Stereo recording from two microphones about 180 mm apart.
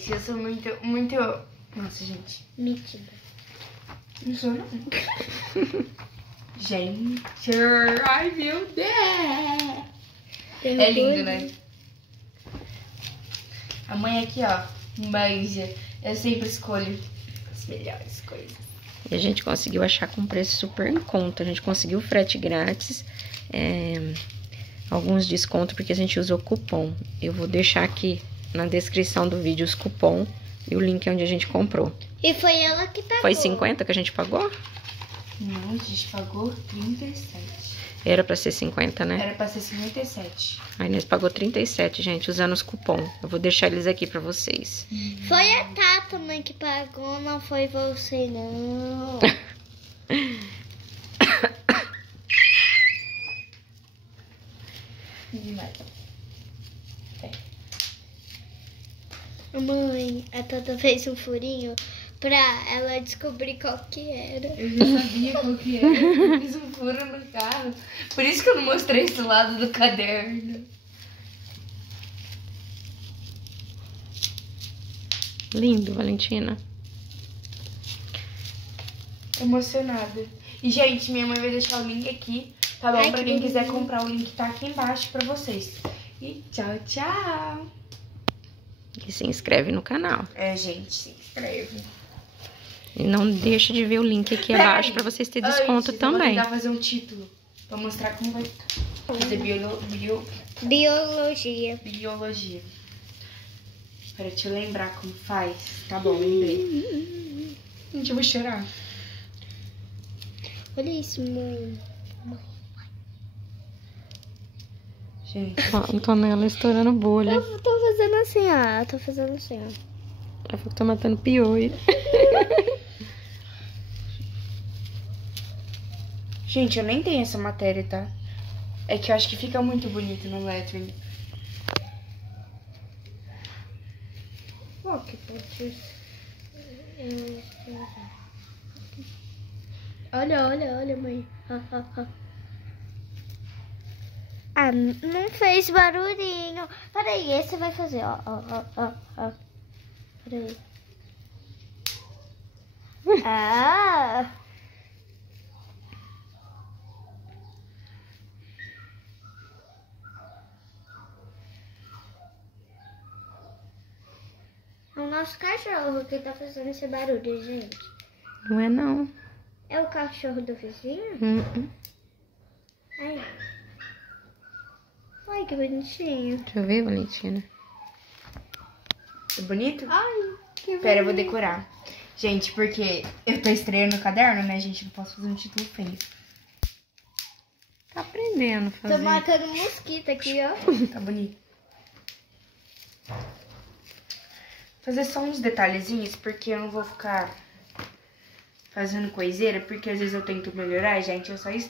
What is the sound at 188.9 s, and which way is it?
Speech, 50° left (ahead or behind).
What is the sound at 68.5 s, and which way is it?
Speech, 15° left (ahead or behind).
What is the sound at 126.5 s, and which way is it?
A woman's voice, 10° right (ahead or behind).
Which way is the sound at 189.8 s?
70° left (ahead or behind).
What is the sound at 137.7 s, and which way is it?
Speech, 65° left (ahead or behind).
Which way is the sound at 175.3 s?
60° left (ahead or behind).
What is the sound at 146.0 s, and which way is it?
Speech, 20° left (ahead or behind).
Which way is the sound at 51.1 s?
5° right (ahead or behind).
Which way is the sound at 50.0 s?
5° left (ahead or behind).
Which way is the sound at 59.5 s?
45° left (ahead or behind).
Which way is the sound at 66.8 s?
10° left (ahead or behind).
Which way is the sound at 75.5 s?
10° right (ahead or behind).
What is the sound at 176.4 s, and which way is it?
Speech, 20° right (ahead or behind).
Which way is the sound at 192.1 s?
60° left (ahead or behind).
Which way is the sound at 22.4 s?
5° right (ahead or behind).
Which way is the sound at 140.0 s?
70° left (ahead or behind).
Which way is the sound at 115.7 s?
5° left (ahead or behind).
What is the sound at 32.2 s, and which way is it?
A woman's voice, 55° left (ahead or behind).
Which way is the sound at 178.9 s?
85° left.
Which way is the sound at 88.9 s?
5° right (ahead or behind).